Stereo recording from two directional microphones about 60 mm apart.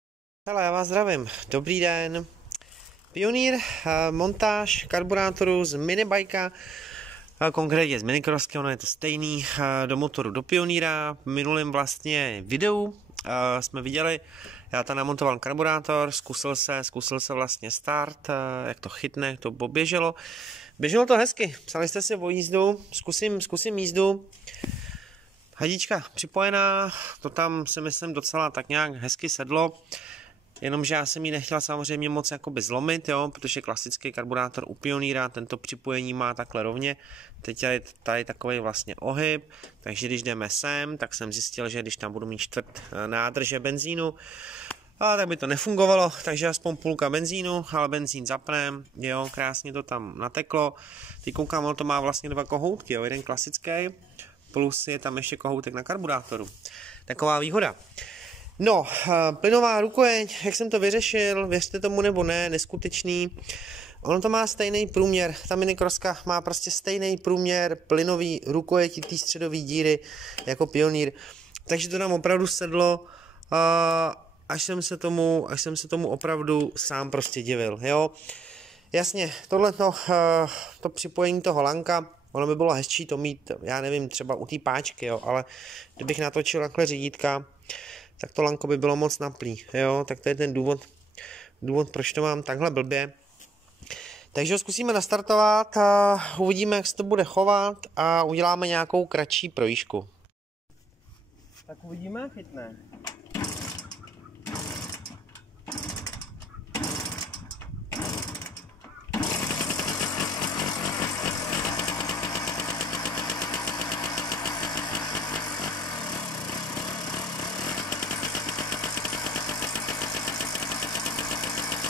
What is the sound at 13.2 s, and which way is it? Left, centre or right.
Speech, centre.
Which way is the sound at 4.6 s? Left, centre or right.
Centre.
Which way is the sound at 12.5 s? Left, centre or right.
Left.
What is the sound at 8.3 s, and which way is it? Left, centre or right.
Speech, centre.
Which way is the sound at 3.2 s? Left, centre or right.
Centre.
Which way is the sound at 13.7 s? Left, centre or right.
Centre.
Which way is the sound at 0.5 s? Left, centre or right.
Right.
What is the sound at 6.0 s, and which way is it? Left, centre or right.
Speech, centre.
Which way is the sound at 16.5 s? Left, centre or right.
Right.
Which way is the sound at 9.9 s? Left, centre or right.
Centre.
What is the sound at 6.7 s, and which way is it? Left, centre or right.
Speech, centre.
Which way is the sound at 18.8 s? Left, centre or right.
Centre.